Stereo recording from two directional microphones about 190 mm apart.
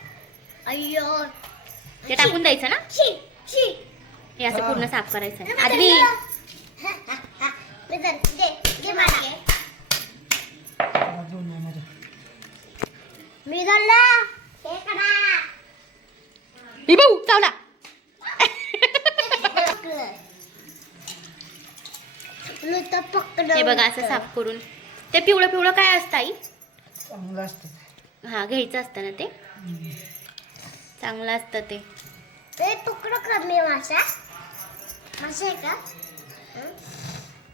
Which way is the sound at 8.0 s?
80° left.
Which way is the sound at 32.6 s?
75° left (ahead or behind).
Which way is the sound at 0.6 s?
80° left.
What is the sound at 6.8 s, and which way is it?
Laughter, 45° left (ahead or behind).